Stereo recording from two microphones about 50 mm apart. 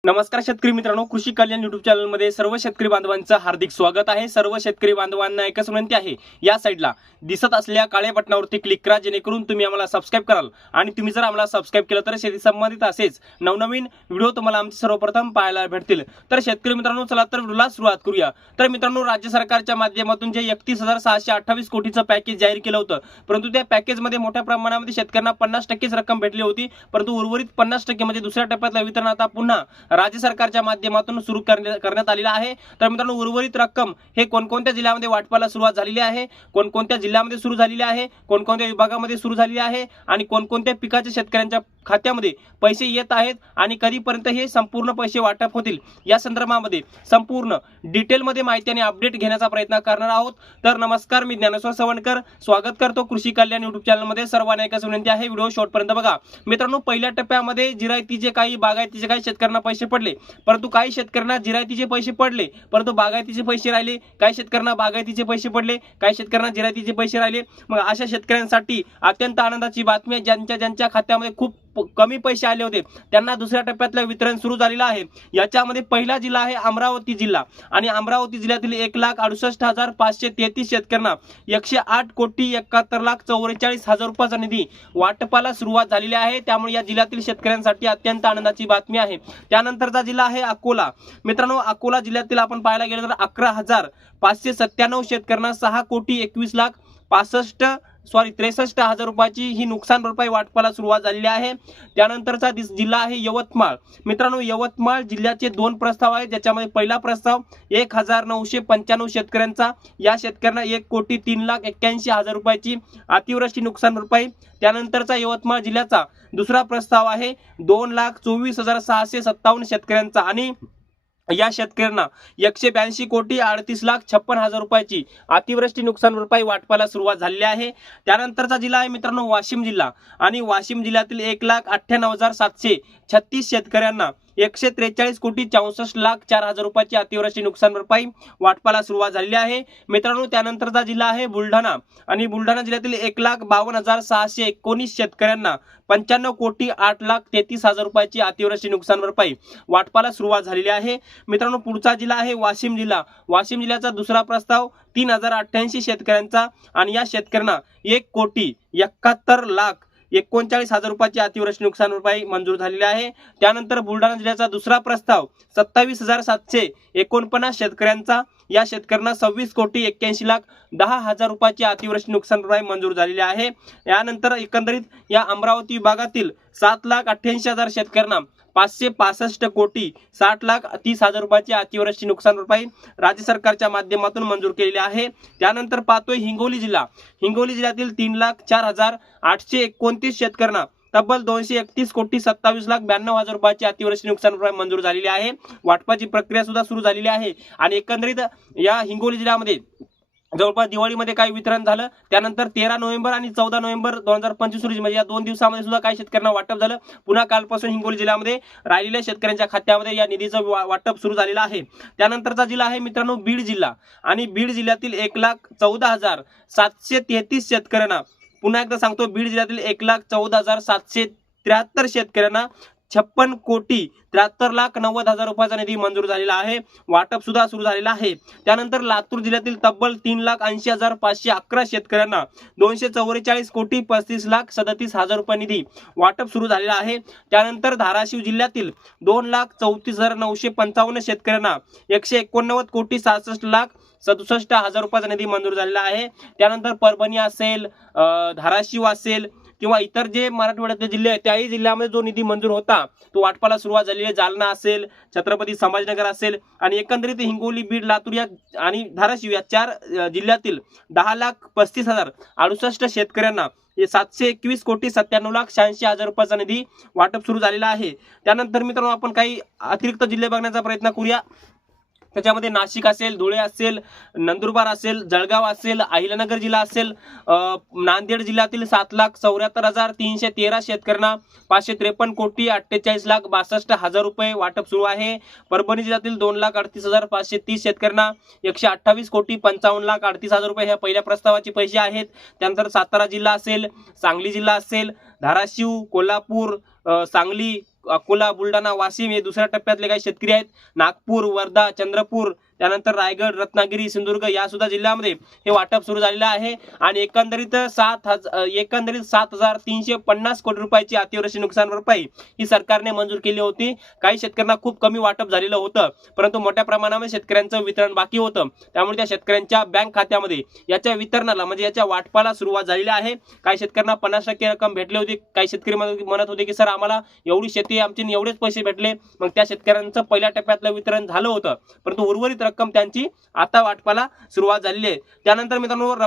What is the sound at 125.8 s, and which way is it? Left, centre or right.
Speech, left.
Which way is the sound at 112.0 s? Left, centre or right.
Left.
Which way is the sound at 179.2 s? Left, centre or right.
Centre.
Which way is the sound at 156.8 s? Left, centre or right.
Centre.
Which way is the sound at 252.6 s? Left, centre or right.
Left.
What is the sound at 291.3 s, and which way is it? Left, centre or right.
Speech, centre.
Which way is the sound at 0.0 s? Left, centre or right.
Centre.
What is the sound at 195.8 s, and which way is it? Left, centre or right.
A man's voice, left.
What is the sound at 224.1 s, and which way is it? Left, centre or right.
Speech, centre.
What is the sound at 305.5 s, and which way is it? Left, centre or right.
Speech, centre.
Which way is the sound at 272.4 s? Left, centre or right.
Centre.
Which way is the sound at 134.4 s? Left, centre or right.
Centre.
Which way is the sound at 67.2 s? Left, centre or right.
Left.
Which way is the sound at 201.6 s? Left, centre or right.
Left.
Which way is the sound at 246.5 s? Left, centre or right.
Left.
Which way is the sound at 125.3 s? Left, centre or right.
Left.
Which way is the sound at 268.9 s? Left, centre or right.
Centre.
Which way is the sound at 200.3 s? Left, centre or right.
Centre.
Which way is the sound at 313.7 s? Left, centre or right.
Centre.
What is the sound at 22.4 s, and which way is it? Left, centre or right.
Speech, centre.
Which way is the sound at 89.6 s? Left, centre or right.
Centre.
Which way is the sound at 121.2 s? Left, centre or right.
Centre.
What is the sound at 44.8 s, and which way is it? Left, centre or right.
Speech, left.